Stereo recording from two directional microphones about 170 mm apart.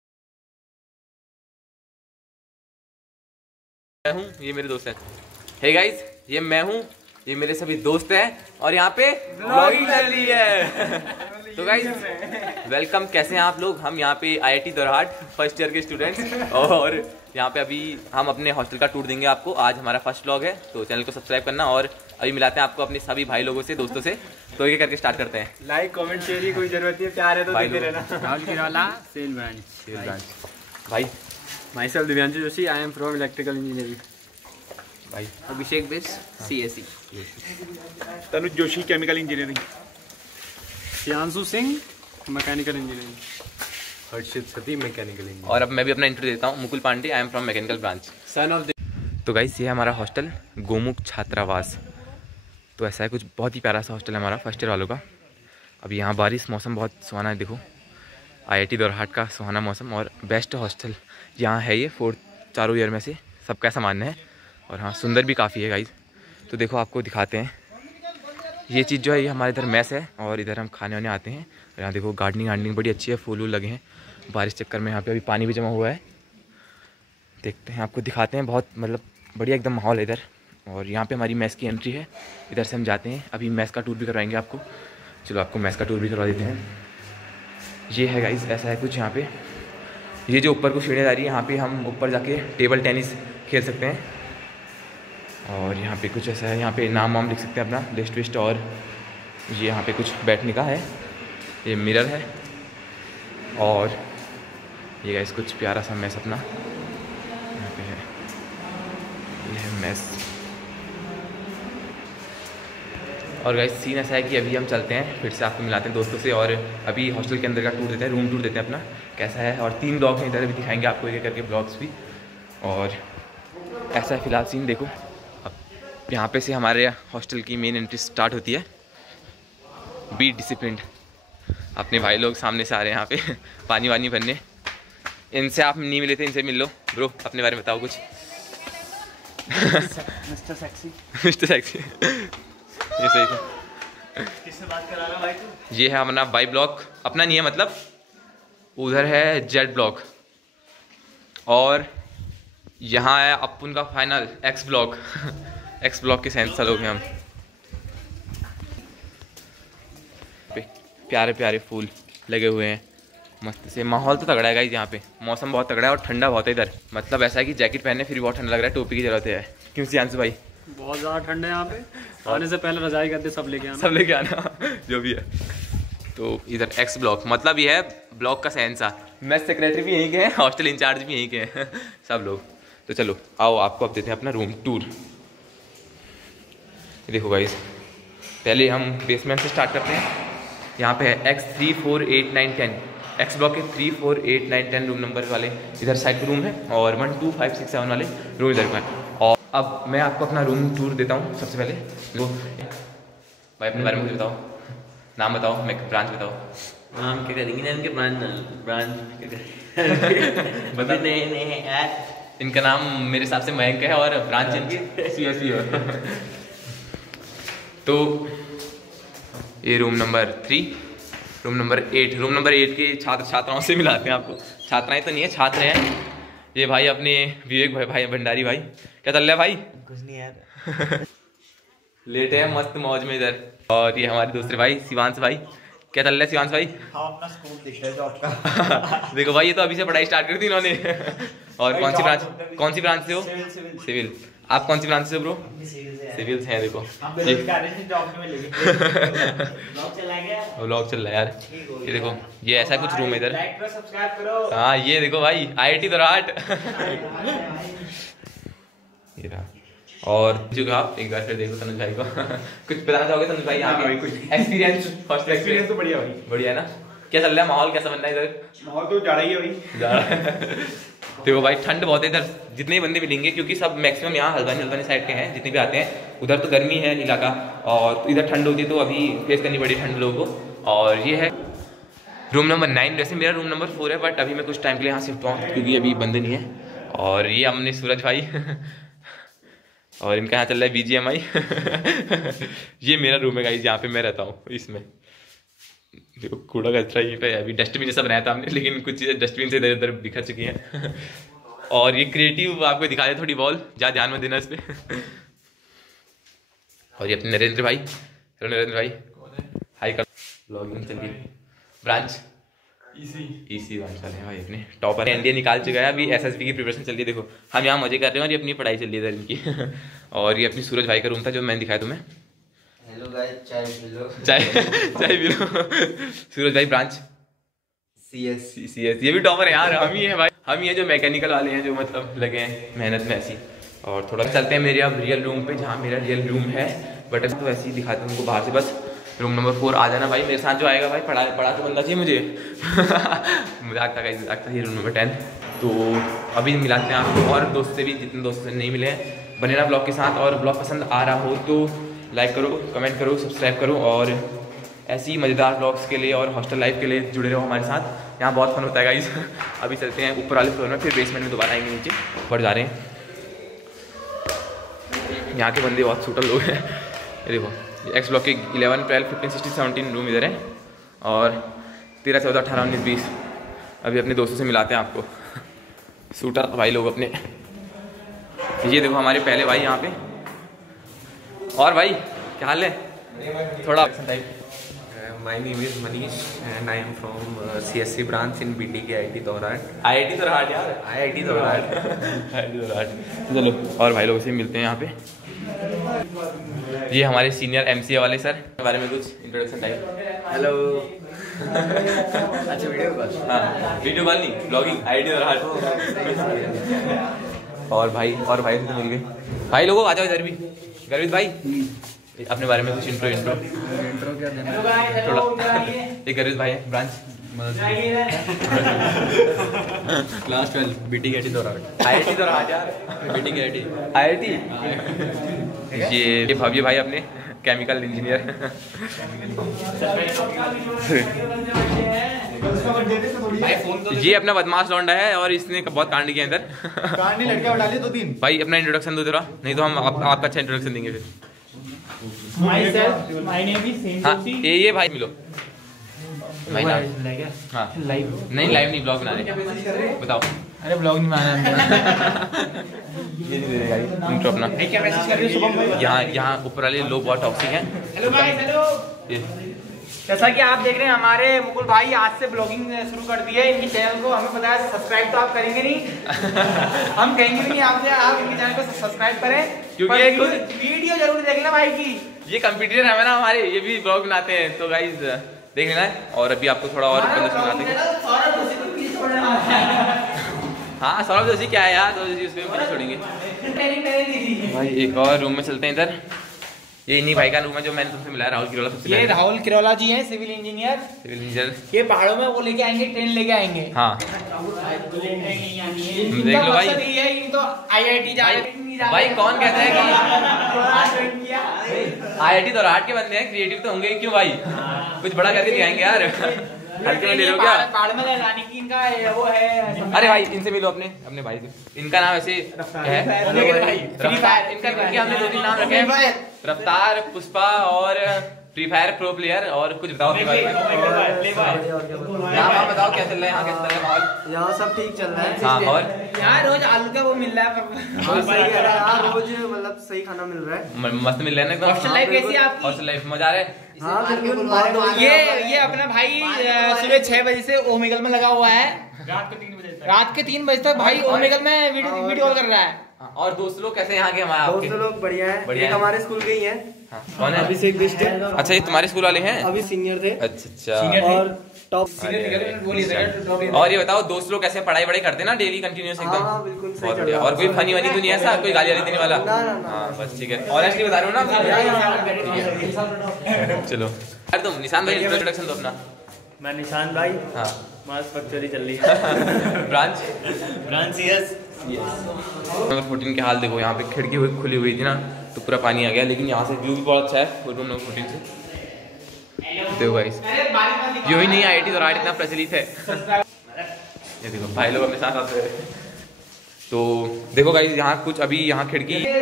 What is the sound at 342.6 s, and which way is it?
A man's voice, 5° right (ahead or behind).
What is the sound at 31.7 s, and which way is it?
Speech, 10° right (ahead or behind).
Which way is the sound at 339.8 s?
20° right (ahead or behind).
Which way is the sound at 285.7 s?
30° right (ahead or behind).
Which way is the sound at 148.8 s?
5° right (ahead or behind).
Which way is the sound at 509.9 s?
10° right (ahead or behind).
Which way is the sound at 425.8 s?
5° right (ahead or behind).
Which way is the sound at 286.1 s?
15° right (ahead or behind).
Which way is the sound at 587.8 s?
10° right (ahead or behind).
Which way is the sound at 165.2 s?
5° right (ahead or behind).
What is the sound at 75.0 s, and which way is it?
Speech, 15° left (ahead or behind).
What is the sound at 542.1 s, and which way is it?
A woman's voice, 50° right (ahead or behind).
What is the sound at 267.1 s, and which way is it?
A man's voice, 10° left (ahead or behind).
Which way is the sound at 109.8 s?
10° right (ahead or behind).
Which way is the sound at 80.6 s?
Centre (ahead or behind).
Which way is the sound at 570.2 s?
35° right (ahead or behind).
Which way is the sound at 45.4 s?
10° left (ahead or behind).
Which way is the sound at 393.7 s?
15° right (ahead or behind).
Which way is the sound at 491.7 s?
55° right (ahead or behind).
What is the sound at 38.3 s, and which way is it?
Speech, 5° right (ahead or behind).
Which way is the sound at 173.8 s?
10° left (ahead or behind).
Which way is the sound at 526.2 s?
90° right.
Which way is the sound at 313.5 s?
5° left (ahead or behind).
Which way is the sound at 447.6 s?
5° left (ahead or behind).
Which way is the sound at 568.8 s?
5° left (ahead or behind).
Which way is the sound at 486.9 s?
15° right (ahead or behind).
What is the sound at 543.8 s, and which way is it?
Speech, 20° left (ahead or behind).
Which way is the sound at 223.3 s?
Centre (ahead or behind).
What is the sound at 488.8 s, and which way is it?
Speech, 70° right (ahead or behind).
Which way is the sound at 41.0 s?
15° right (ahead or behind).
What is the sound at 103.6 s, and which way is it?
A man's voice, 15° right (ahead or behind).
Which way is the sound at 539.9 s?
50° right (ahead or behind).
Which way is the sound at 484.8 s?
Centre (ahead or behind).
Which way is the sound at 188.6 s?
5° right (ahead or behind).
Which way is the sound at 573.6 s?
15° right (ahead or behind).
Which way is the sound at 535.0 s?
90° right.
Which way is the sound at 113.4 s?
5° right (ahead or behind).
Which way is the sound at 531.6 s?
90° right.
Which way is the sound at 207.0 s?
10° right (ahead or behind).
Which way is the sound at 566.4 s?
15° right (ahead or behind).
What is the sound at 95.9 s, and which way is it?
A man's voice, 5° right (ahead or behind).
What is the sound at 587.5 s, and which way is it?
A man's voice, 30° right (ahead or behind).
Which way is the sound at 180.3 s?
5° right (ahead or behind).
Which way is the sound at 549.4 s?
55° right (ahead or behind).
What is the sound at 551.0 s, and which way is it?
Speech, 40° right (ahead or behind).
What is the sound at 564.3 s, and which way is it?
A man's voice, centre (ahead or behind).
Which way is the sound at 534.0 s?
20° right (ahead or behind).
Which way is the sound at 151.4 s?
10° right (ahead or behind).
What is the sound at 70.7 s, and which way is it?
Speech, 5° right (ahead or behind).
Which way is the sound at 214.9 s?
10° right (ahead or behind).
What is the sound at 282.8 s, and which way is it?
A man's voice, 5° right (ahead or behind).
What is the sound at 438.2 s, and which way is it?
A man's voice, centre (ahead or behind).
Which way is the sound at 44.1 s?
15° right (ahead or behind).